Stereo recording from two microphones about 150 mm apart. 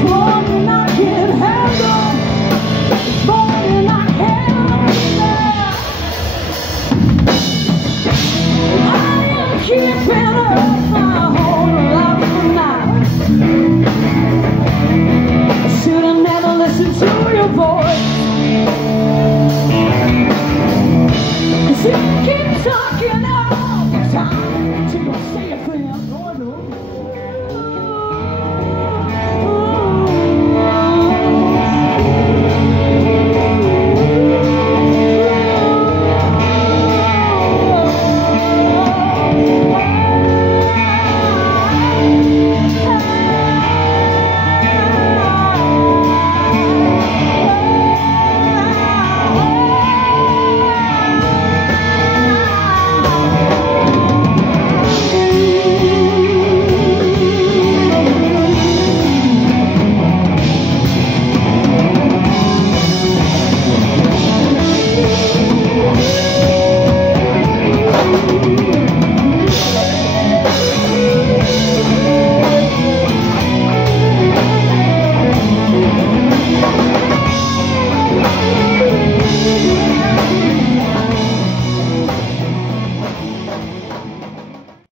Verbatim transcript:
more than I can handle, more than I can bear. I am keeping up my whole life for now. I should have never listened to your voice, 'cause you keep talking all the time till you say a thing. Oh, I know.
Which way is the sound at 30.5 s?
30° left (ahead or behind).